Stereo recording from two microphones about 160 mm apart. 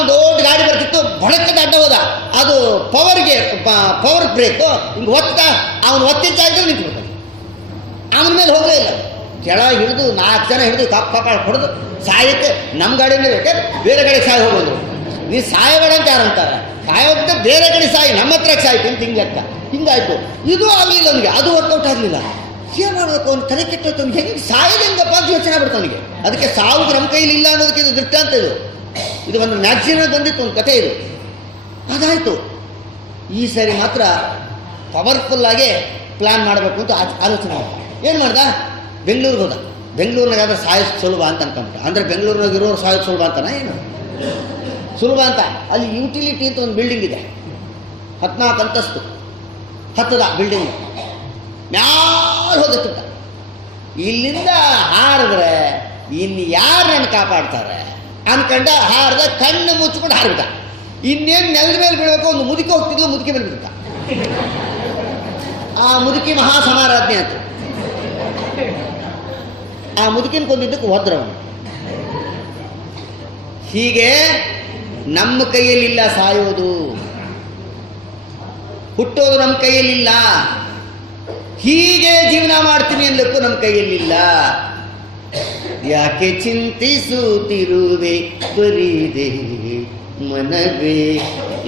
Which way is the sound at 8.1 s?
55° right (ahead or behind).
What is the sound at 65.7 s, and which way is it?
A man's voice, 50° right (ahead or behind).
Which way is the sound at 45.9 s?
50° right (ahead or behind).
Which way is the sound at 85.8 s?
50° right (ahead or behind).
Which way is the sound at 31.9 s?
50° right (ahead or behind).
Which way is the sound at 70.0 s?
45° right (ahead or behind).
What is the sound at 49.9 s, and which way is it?
A man's voice, 50° right (ahead or behind).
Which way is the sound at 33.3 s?
50° right (ahead or behind).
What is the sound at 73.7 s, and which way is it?
Music, 50° right (ahead or behind).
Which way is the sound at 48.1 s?
50° right (ahead or behind).